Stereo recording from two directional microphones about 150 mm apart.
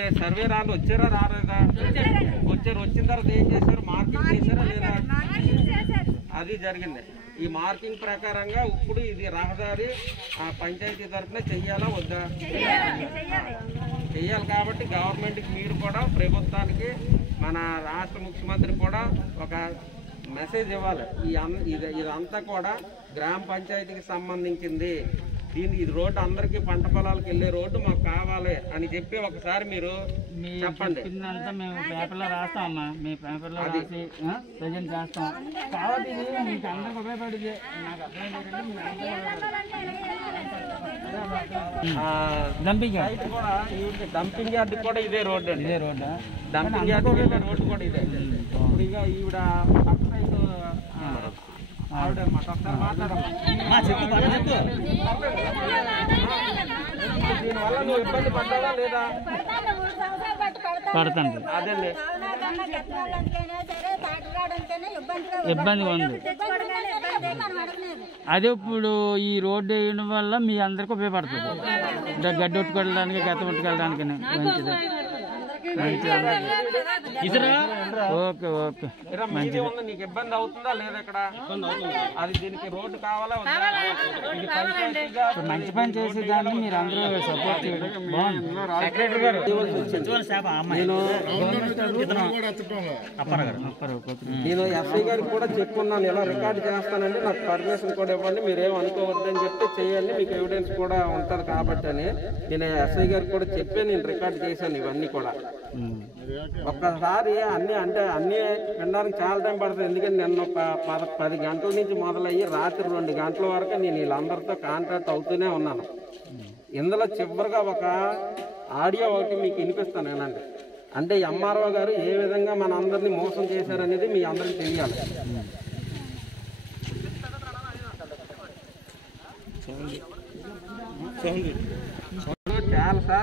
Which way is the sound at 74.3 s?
40° right (ahead or behind).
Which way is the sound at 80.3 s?
5° right (ahead or behind).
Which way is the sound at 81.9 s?
20° right (ahead or behind).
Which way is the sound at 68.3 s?
25° right (ahead or behind).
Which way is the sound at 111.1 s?
20° right (ahead or behind).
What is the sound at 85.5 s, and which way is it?
A man's voice, 40° left (ahead or behind).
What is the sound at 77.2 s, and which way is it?
Speech, 60° left (ahead or behind).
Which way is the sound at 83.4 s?
10° right (ahead or behind).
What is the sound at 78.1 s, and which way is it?
A woman's voice, 25° right (ahead or behind).